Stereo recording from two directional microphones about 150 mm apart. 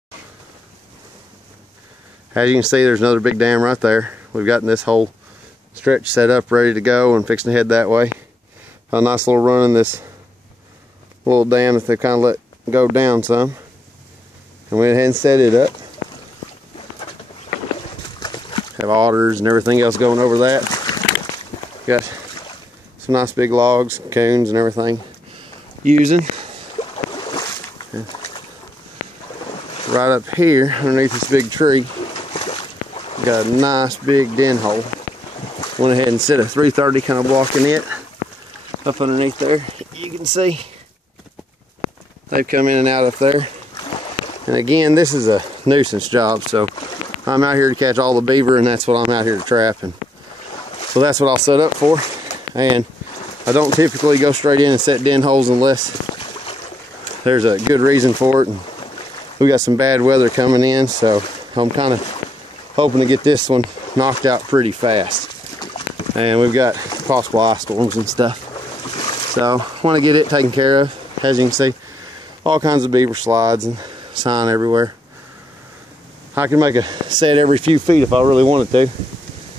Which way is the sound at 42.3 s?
70° right (ahead or behind).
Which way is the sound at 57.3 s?
30° right (ahead or behind).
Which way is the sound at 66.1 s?
40° right (ahead or behind).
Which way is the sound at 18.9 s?
25° right (ahead or behind).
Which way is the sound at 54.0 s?
25° right (ahead or behind).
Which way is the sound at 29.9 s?
15° right (ahead or behind).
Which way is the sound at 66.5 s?
25° right (ahead or behind).